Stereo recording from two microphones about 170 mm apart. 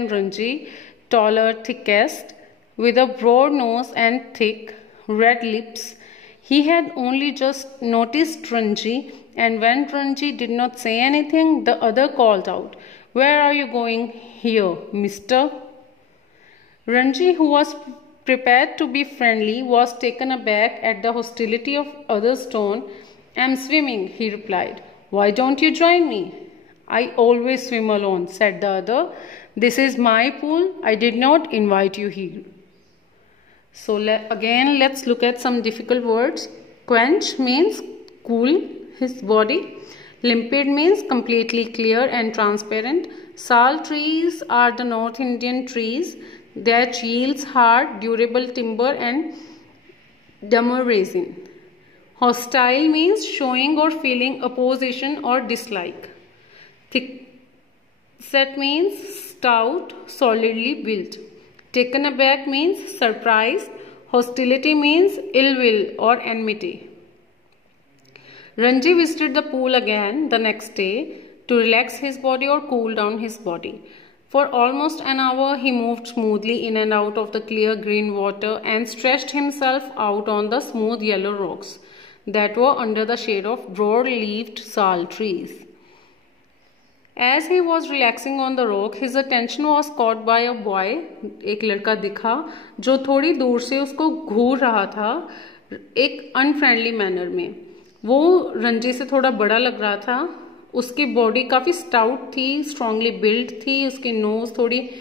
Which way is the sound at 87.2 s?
40° left (ahead or behind).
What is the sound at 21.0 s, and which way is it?
A woman's voice, 30° left (ahead or behind).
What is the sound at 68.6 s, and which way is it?
A woman's voice, 35° left (ahead or behind).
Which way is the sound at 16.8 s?
45° left (ahead or behind).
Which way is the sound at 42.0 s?
25° left (ahead or behind).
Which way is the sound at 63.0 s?
45° left (ahead or behind).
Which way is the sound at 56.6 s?
35° left (ahead or behind).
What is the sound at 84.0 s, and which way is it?
A woman's voice, 35° left (ahead or behind).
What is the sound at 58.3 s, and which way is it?
A woman's voice, 35° left (ahead or behind).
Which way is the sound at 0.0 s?
40° left (ahead or behind).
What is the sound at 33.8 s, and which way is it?
A woman's voice, 60° left (ahead or behind).